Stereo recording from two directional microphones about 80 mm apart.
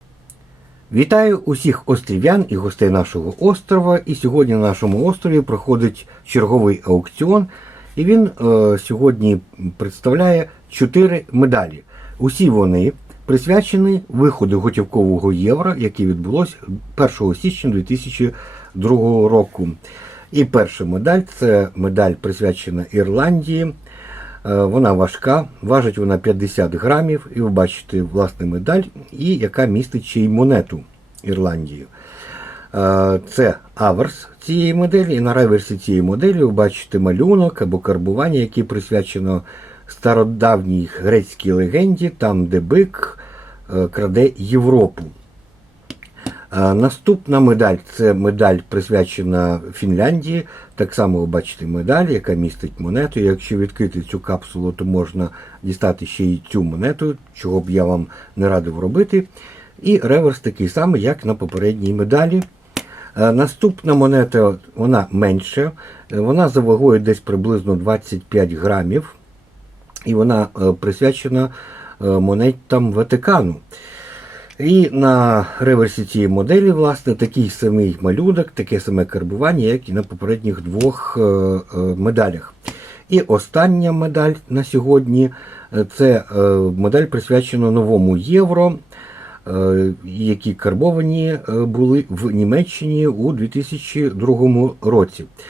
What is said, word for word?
Вітаю усіх острів'ян і гостей нашого острова. І сьогодні на нашому острові проходить черговий аукціон. І він е, сьогодні представляє чотири медалі. Усі вони присвячені виходу готівкового євро, який відбулося першого січня дві тисячі другого року. І перша медаль – це медаль присвячена Ірландії. Вона важка, важить вона п'ятдесят грамів, і ви бачите власне медаль, і яка містить ще й монету Ірландії. Це аверс цієї моделі, і на реверсі цієї моделі ви бачите малюнок або карбування, яке присвячено стародавній грецькій легенді, там де бик краде Європу. Наступна медаль – це медаль присвячена Фінляндії. Так само ви бачите медаль, яка містить монету. Якщо відкрити цю капсулу, то можна дістати ще й цю монету, чого б я вам не радив робити. І реверс такий самий, як на попередній медалі. Наступна монета, вона менша. Вона за вагою десь приблизно двадцять п'ять грамів. І вона присвячена монетам Ватикану. І на реверсі цієї моделі, власне, такий самий малюнок, таке саме карбування, як і на попередніх двох медалях. І остання медаль на сьогодні – це медаль присвячена новому євро, які карбовані були в Німеччині у дві тисячі другому році.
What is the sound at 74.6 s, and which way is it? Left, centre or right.
Speech, right.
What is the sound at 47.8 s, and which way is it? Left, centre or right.
Speech, right.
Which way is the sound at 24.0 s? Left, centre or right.
Right.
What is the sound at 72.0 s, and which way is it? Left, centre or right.
Speech, right.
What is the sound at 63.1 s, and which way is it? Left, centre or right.
Speech, right.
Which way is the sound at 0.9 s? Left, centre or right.
Right.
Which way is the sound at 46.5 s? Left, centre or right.
Right.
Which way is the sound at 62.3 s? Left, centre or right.
Centre.